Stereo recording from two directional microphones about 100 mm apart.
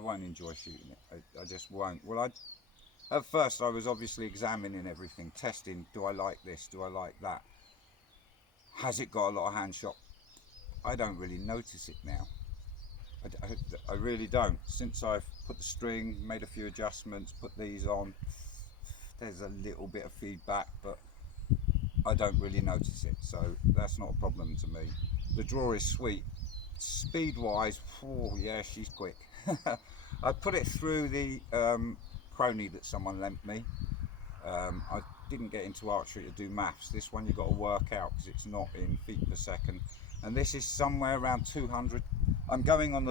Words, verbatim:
I won't enjoy shooting it. I, I just won't. Well, I, at first I was obviously examining everything, testing, do I like this, do I like that? Has it got a lot of hand shot? I don't really notice it now. I, I, I really don't. Since I've put the string, made a few adjustments, put these on, there's a little bit of feedback, but I don't really notice it, so that's not a problem to me. The draw is sweet. Speed wise, oh yeah, she's quick. I put it through the um, Crony that someone lent me. Um, I didn't get into archery to do maths. This one you've got to work out because it's not in feet per second. And this is somewhere around two hundred. I'm going on the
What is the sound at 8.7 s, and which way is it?
Speech, 50° left (ahead or behind).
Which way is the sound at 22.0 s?
50° left (ahead or behind).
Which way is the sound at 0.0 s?
50° left (ahead or behind).